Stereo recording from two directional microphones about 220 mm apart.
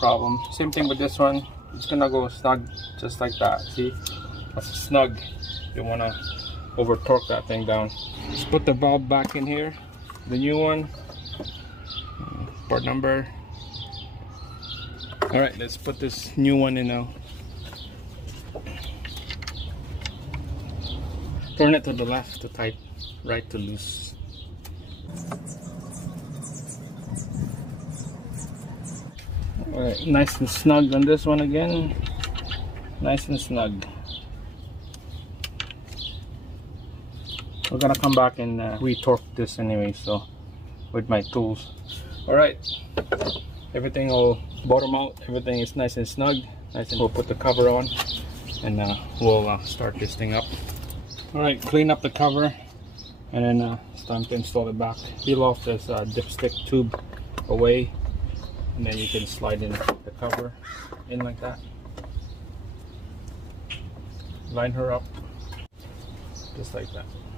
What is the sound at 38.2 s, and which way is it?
Speech, 30° left (ahead or behind).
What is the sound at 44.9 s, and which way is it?
Speech, 30° left (ahead or behind).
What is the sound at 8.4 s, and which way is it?
Speech, 40° left (ahead or behind).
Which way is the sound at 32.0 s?
Centre (ahead or behind).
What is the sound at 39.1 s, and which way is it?
Speech, 10° left (ahead or behind).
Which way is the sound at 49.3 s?
40° left (ahead or behind).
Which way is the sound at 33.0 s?
25° left (ahead or behind).